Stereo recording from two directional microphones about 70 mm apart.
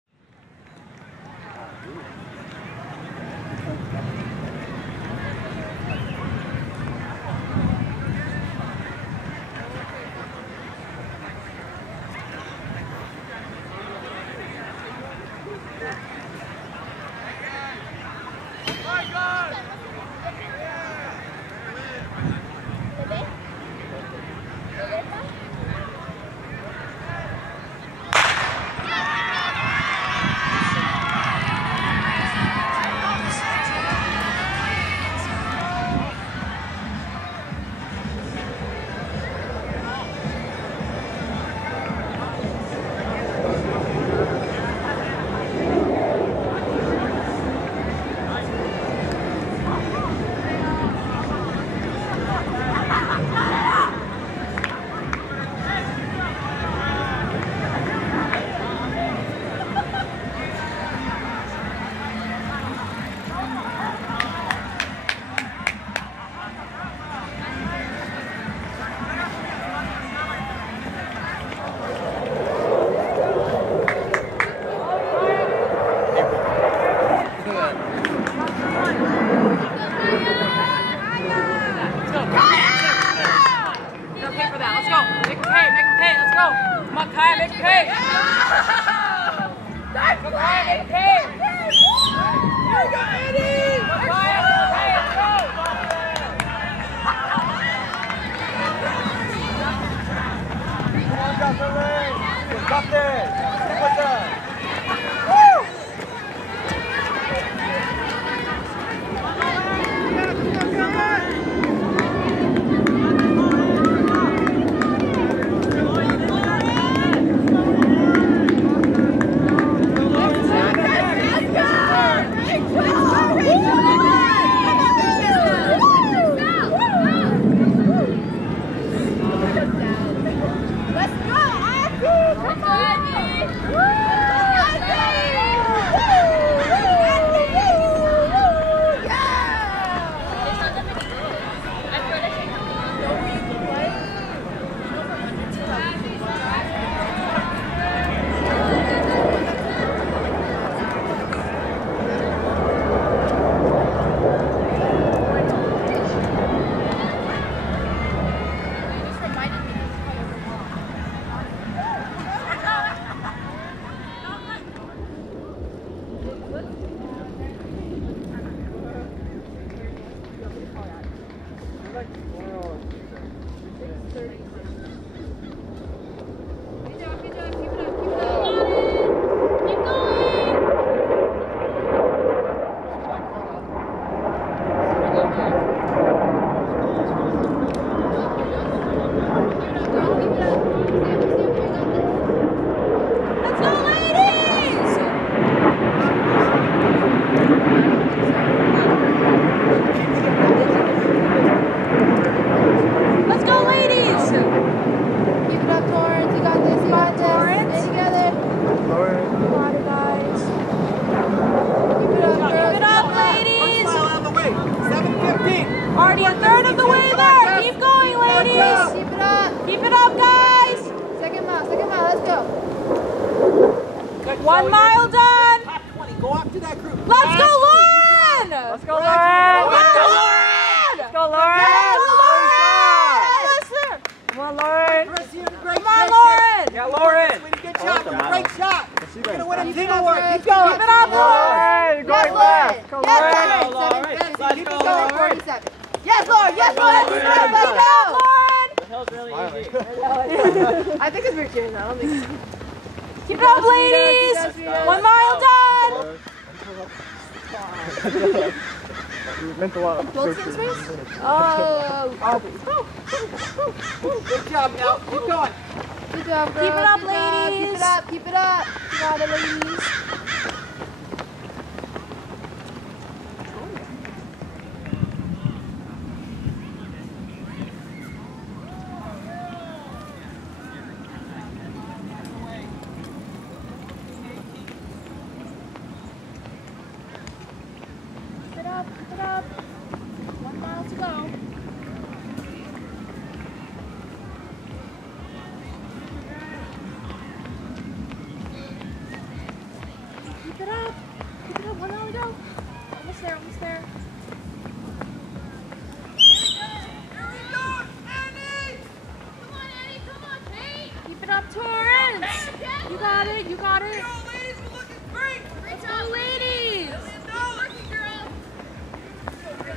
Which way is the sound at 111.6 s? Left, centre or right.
Left.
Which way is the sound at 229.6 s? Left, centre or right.
Right.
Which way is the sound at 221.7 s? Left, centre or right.
Right.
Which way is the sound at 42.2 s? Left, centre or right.
Left.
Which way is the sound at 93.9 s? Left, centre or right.
Left.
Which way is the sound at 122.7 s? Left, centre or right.
Left.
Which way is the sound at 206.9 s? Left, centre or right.
Right.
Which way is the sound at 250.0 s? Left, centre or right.
Right.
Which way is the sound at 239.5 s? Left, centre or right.
Right.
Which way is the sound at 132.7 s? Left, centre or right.
Left.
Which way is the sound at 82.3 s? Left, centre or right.
Left.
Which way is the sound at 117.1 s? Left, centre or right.
Left.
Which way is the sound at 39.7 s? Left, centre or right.
Left.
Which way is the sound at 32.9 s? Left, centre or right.
Centre.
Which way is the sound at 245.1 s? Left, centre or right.
Right.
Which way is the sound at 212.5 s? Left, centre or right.
Right.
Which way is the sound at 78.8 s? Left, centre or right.
Left.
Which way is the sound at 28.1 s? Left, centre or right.
Centre.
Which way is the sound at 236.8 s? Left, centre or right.
Right.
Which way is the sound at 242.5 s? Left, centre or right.
Left.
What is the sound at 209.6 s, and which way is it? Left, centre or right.
Vehicle, right.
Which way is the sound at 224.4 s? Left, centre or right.
Right.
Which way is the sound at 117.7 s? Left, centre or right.
Left.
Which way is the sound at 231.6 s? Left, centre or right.
Right.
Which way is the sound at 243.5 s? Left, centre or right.
Right.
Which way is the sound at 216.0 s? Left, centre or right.
Right.